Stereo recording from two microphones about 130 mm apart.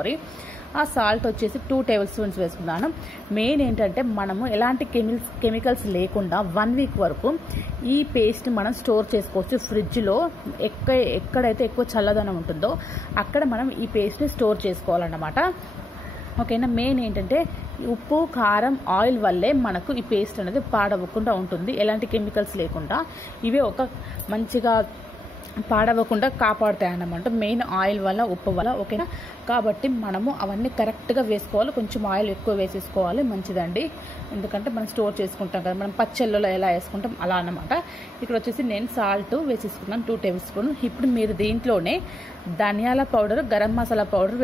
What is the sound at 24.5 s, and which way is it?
A woman's voice, 25° left (ahead or behind).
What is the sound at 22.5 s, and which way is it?
Speech, 20° left (ahead or behind).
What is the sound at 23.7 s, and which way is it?
A woman's voice, centre (ahead or behind).